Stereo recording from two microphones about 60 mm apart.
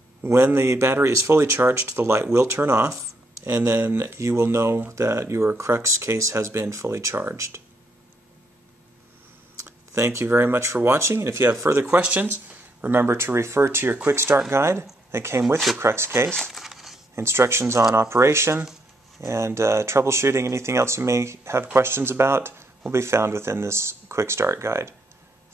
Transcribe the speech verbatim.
When the battery is fully charged, the light will turn off, and then you will know that your Crux case has been fully charged. Thank you very much for watching, and if you have further questions, remember to refer to your Quick Start Guide that came with your Crux case, instructions on operation, and uh, troubleshooting. Anything else you may have questions about will be found within this Quick Start Guide.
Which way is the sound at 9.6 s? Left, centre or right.
Right.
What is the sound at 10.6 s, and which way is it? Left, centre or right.
Speech, right.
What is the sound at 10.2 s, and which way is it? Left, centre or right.
Speech, right.